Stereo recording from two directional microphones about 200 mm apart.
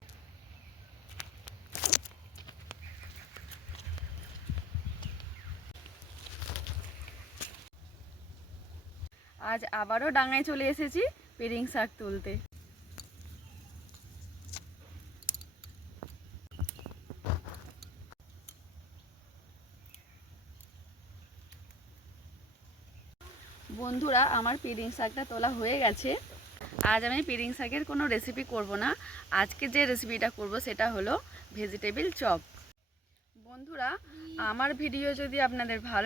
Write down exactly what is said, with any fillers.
আজ আবারও ডাঙায় চলে এসেছি পেরিং শাক তুলতে। বন্ধুরা, আমার পেরিং শাকটা তোলা হয়ে গেছে। আজ আমি পেরিং শাকের কোনো রেসিপি করব না। আজকে যে রেসিপিটা করব সেটা হলো ভেজিটেবিল চপ। বন্ধুরা, আমার ভিডিও যদি আপনাদের ভালো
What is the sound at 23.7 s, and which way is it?
Speech, 15° left (ahead or behind).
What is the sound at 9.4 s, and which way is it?
Speech, 10° left (ahead or behind).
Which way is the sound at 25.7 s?
30° left (ahead or behind).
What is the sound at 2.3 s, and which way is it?
Horse, 20° left (ahead or behind).